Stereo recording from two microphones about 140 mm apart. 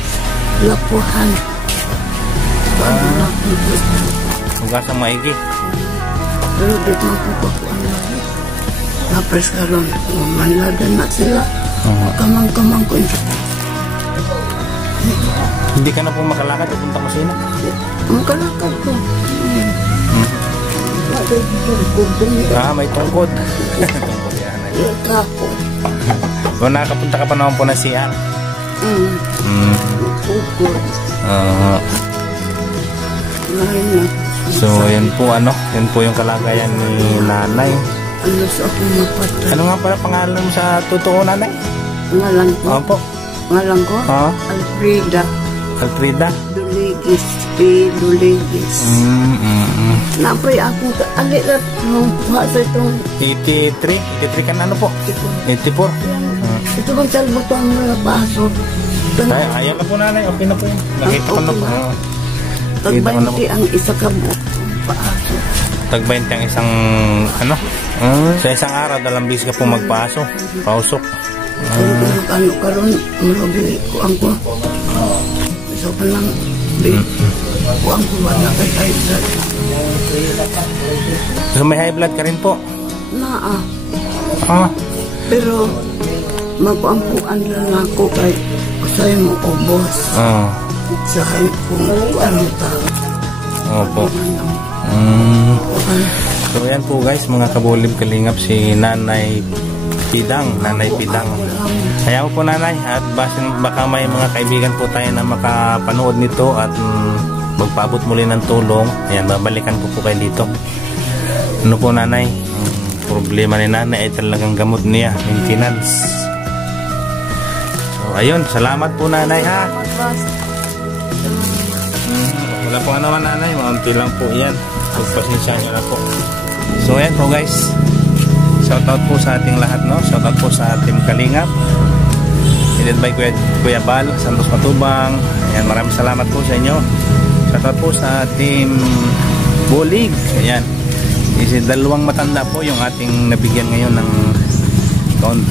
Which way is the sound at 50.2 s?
5° right (ahead or behind).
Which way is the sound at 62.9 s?
10° right (ahead or behind).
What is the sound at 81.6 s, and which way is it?
Speech, 15° left (ahead or behind).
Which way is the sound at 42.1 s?
5° right (ahead or behind).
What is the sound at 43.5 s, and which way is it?
Music, centre (ahead or behind).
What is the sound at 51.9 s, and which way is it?
Speech, 10° right (ahead or behind).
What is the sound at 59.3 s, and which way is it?
Speech, 25° left (ahead or behind).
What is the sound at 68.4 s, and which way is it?
Speech, 15° left (ahead or behind).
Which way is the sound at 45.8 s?
20° left (ahead or behind).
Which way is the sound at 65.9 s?
5° left (ahead or behind).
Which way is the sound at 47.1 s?
Centre (ahead or behind).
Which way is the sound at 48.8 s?
20° left (ahead or behind).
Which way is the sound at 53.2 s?
30° left (ahead or behind).